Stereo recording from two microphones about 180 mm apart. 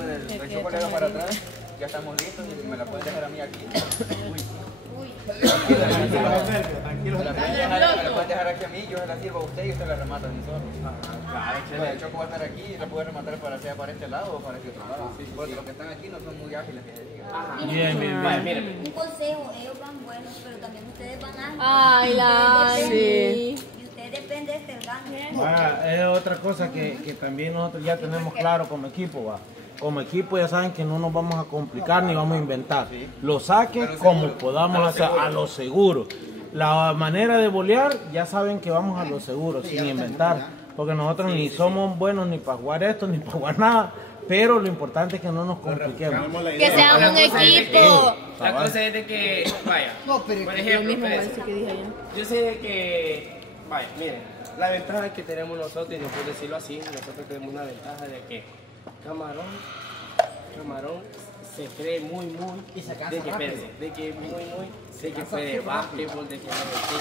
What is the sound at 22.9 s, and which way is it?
Music, 20° right (ahead or behind).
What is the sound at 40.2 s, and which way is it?
A man's voice, 10° right (ahead or behind).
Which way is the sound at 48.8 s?
55° left (ahead or behind).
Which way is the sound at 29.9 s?
15° right (ahead or behind).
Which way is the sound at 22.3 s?
30° right (ahead or behind).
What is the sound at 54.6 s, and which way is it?
A man's voice, 10° left (ahead or behind).